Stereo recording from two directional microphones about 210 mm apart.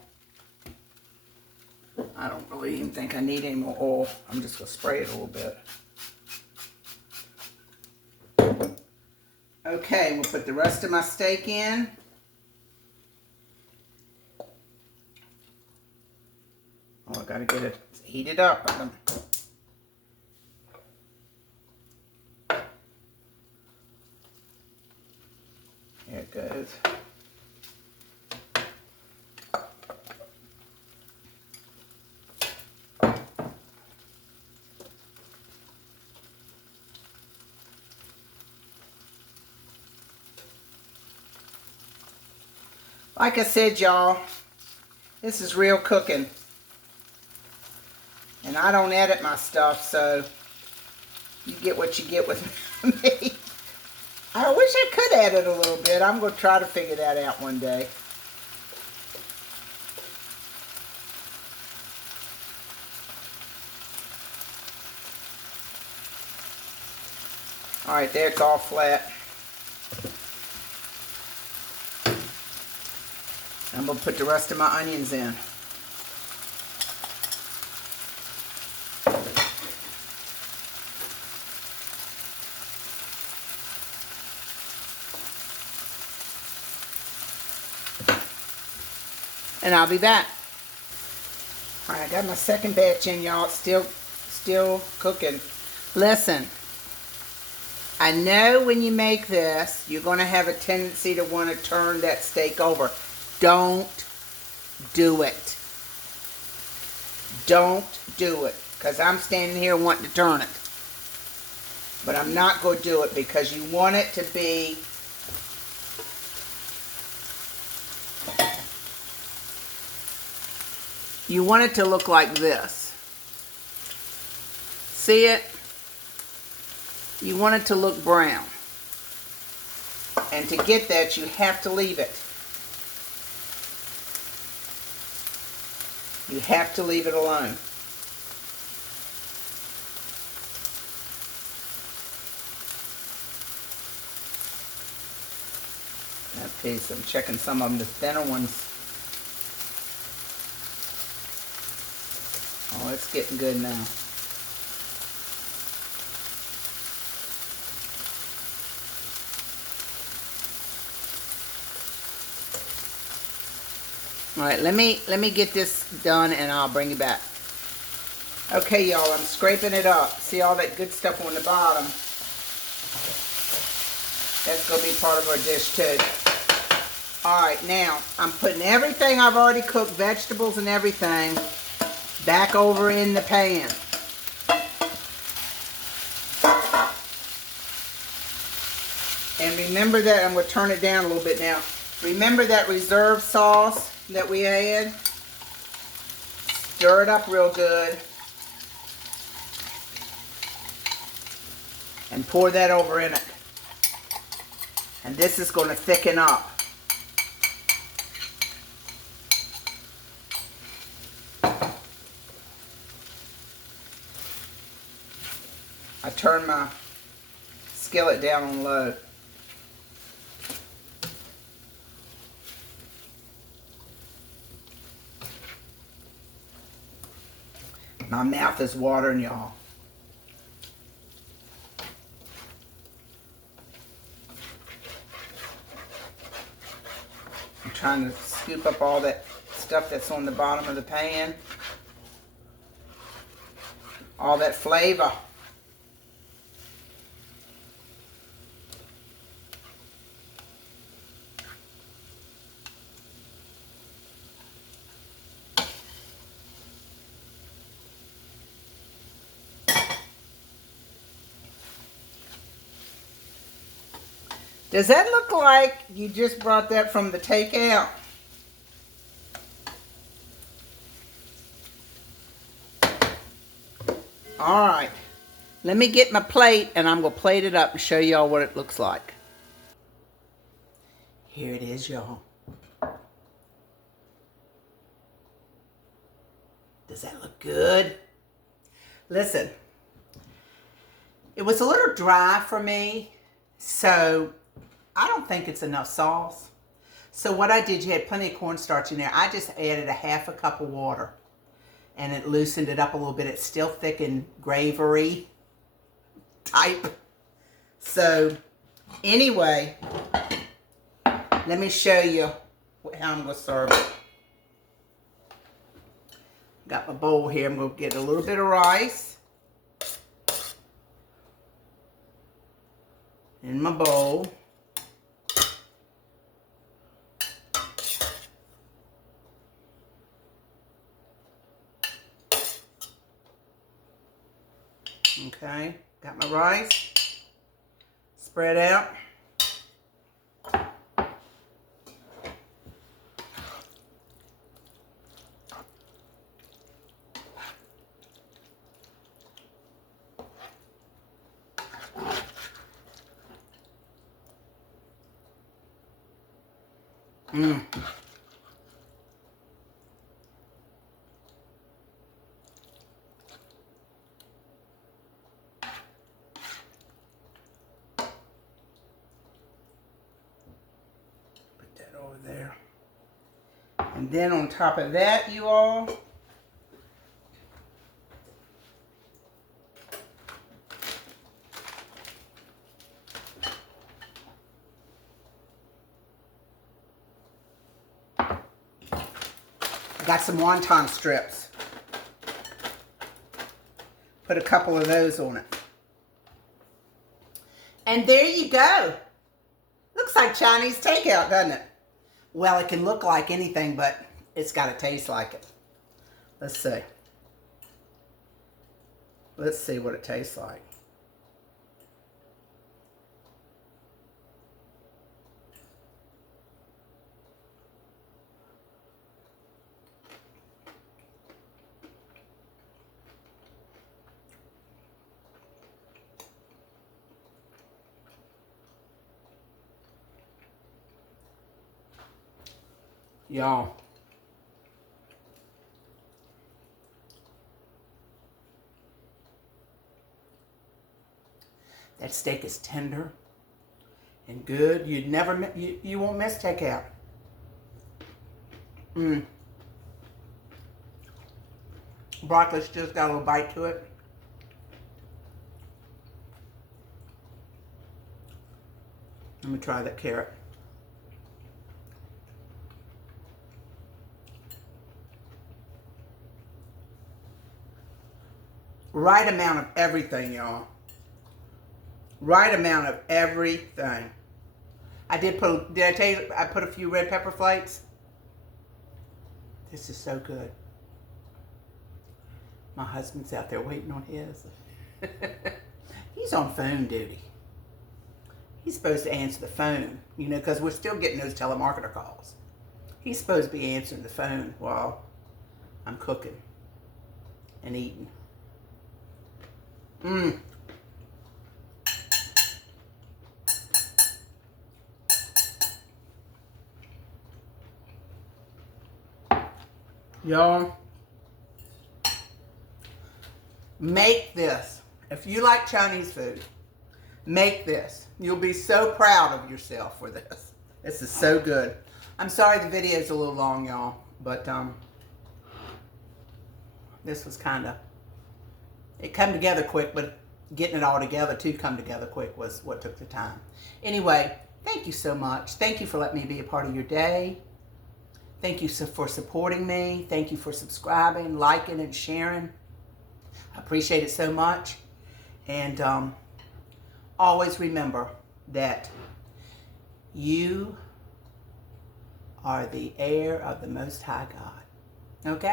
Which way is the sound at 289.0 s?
10° right (ahead or behind).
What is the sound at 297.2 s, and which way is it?
Speech, 15° right (ahead or behind).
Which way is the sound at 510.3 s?
10° right (ahead or behind).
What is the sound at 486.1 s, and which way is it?
Speech, 15° right (ahead or behind).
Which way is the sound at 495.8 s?
15° right (ahead or behind).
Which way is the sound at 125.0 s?
5° right (ahead or behind).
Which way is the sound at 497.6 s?
15° right (ahead or behind).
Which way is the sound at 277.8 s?
5° right (ahead or behind).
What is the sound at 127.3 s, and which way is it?
Speech, 10° right (ahead or behind).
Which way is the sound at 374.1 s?
10° right (ahead or behind).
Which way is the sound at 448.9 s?
15° right (ahead or behind).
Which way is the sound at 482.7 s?
15° right (ahead or behind).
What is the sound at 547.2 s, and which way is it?
Speech, 15° right (ahead or behind).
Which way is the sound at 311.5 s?
10° right (ahead or behind).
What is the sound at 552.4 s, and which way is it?
Speech, 15° right (ahead or behind).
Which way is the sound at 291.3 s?
15° right (ahead or behind).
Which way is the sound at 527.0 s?
15° right (ahead or behind).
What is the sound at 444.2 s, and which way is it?
Speech, 15° right (ahead or behind).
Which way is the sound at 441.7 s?
15° right (ahead or behind).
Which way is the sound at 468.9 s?
15° right (ahead or behind).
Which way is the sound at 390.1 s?
15° right (ahead or behind).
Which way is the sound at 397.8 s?
20° right (ahead or behind).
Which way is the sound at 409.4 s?
10° right (ahead or behind).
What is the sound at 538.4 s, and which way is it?
Speech, 15° right (ahead or behind).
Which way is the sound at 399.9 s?
20° right (ahead or behind).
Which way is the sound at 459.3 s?
15° right (ahead or behind).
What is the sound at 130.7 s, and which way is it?
Speech, 5° right (ahead or behind).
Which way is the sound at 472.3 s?
10° right (ahead or behind).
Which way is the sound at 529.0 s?
15° right (ahead or behind).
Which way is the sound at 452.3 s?
15° right (ahead or behind).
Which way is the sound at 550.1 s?
15° right (ahead or behind).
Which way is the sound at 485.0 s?
15° right (ahead or behind).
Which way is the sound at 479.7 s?
15° right (ahead or behind).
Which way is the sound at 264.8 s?
10° right (ahead or behind).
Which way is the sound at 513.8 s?
15° right (ahead or behind).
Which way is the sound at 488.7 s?
15° right (ahead or behind).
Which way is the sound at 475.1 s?
15° right (ahead or behind).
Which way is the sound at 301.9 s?
15° right (ahead or behind).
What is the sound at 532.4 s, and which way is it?
Speech, 15° right (ahead or behind).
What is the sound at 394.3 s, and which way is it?
Speech, 10° right (ahead or behind).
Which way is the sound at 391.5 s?
10° left (ahead or behind).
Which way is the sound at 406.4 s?
15° right (ahead or behind).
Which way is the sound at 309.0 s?
10° right (ahead or behind).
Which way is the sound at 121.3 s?
10° right (ahead or behind).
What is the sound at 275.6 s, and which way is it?
Speech, 10° right (ahead or behind).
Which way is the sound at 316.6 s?
10° right (ahead or behind).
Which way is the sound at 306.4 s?
10° right (ahead or behind).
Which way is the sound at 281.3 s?
15° right (ahead or behind).